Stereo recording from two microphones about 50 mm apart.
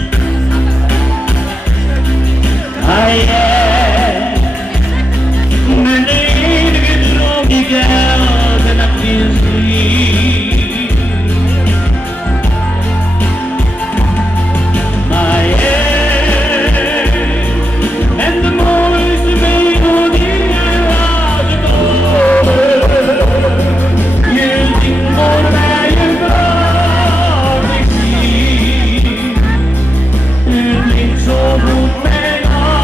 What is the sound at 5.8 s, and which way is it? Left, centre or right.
Music, left.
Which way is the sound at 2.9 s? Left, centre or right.
Left.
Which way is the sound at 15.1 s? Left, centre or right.
Left.